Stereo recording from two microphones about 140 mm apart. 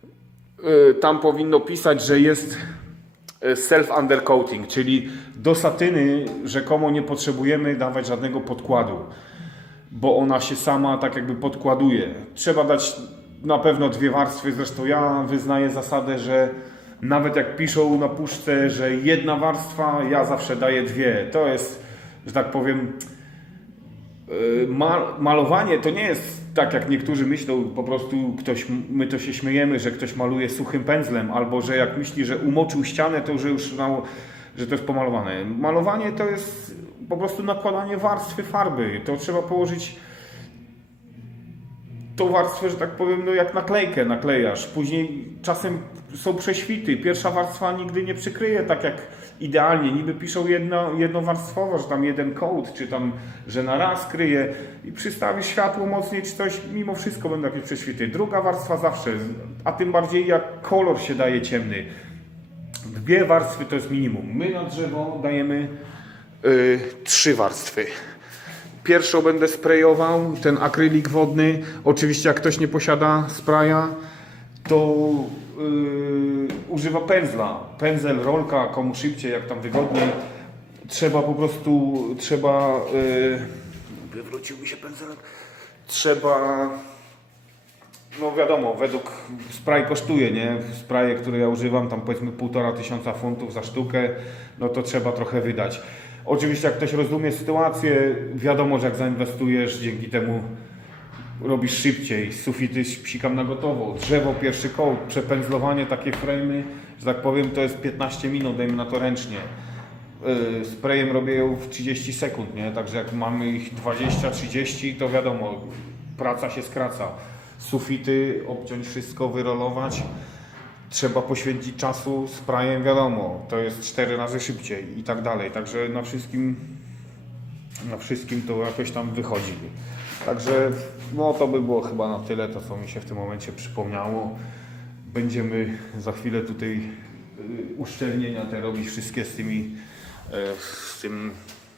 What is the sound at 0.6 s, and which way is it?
Speech, 5° right (ahead or behind).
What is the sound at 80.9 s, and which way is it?
Speech, centre (ahead or behind).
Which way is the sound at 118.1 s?
10° right (ahead or behind).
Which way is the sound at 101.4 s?
10° right (ahead or behind).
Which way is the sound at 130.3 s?
10° right (ahead or behind).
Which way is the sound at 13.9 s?
5° right (ahead or behind).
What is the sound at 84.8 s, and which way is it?
Speech, 20° right (ahead or behind).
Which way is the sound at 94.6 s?
5° right (ahead or behind).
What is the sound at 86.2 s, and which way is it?
Speech, 15° right (ahead or behind).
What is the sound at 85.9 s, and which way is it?
Speech, 30° right (ahead or behind).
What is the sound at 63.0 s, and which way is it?
A man's voice, 15° right (ahead or behind).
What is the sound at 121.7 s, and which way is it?
A man's voice, 5° right (ahead or behind).